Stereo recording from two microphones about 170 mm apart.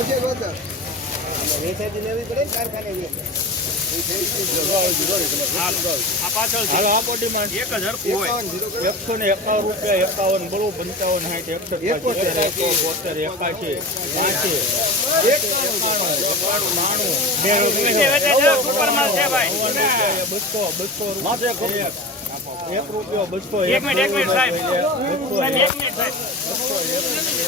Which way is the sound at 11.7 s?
50° right (ahead or behind).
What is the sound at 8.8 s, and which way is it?
Speech, 55° right (ahead or behind).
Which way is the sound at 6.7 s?
55° right (ahead or behind).